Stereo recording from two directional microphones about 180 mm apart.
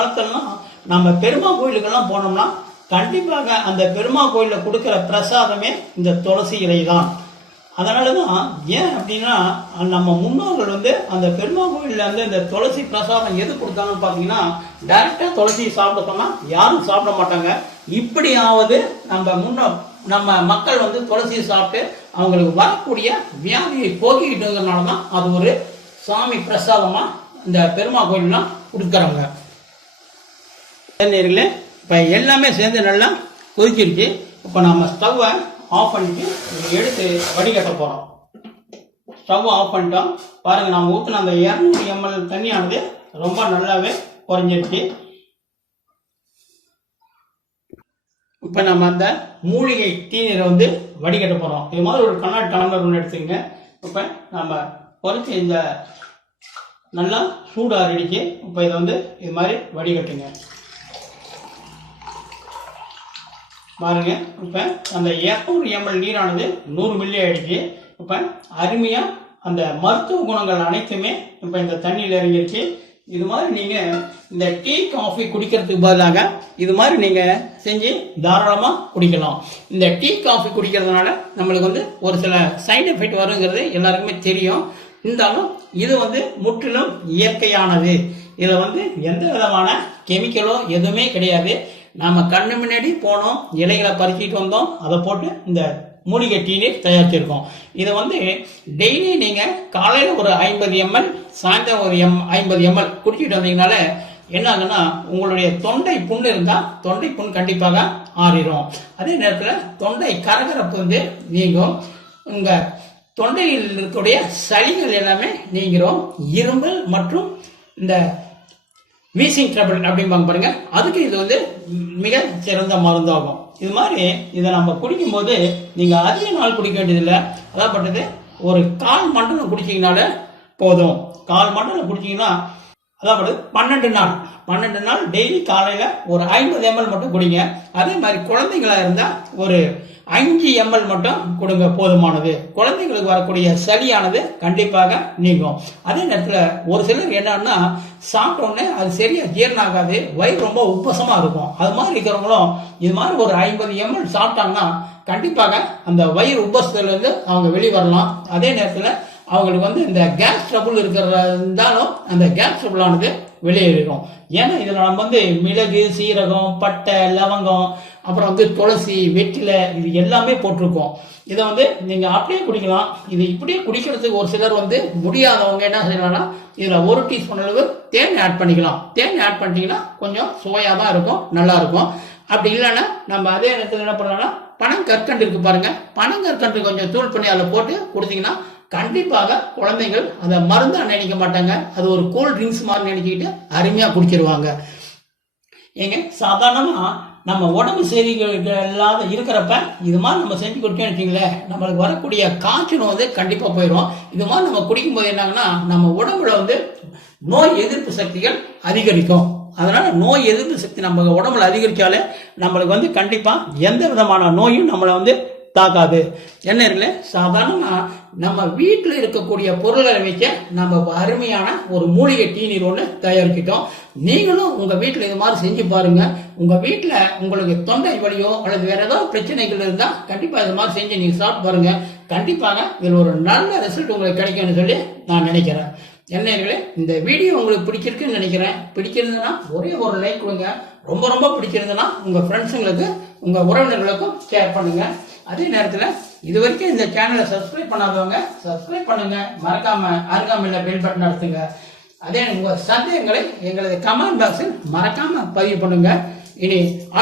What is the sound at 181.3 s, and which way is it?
A man's voice, 55° right (ahead or behind).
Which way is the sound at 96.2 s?
40° right (ahead or behind).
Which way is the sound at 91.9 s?
50° right (ahead or behind).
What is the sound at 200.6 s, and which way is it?
Speech, 40° right (ahead or behind).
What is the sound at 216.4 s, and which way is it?
Speech, 65° right (ahead or behind).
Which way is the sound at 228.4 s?
55° right (ahead or behind).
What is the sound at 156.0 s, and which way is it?
A man's voice, 40° right (ahead or behind).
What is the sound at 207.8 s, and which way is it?
Speech, 60° right (ahead or behind).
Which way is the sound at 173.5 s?
40° right (ahead or behind).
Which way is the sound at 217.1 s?
50° right (ahead or behind).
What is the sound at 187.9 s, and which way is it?
Speech, 55° right (ahead or behind).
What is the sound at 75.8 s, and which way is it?
Speech, 60° right (ahead or behind).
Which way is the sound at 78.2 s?
40° right (ahead or behind).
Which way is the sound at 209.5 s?
60° right (ahead or behind).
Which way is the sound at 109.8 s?
45° right (ahead or behind).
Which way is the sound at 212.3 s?
45° right (ahead or behind).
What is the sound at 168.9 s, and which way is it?
A man's voice, 50° right (ahead or behind).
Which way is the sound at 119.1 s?
50° right (ahead or behind).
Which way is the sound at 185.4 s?
55° right (ahead or behind).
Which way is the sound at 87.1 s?
55° right (ahead or behind).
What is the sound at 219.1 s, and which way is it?
Speech, 50° right (ahead or behind).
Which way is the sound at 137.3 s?
45° right (ahead or behind).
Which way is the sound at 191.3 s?
55° right (ahead or behind).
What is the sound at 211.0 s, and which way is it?
Speech, 60° right (ahead or behind).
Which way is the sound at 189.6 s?
50° right (ahead or behind).